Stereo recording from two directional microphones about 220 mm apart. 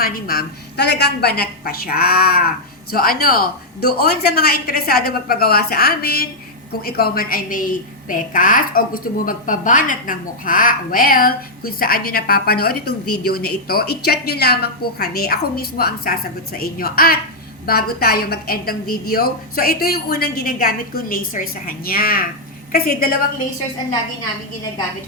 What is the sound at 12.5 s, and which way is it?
A woman's voice, 45° left (ahead or behind).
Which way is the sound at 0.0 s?
40° left (ahead or behind).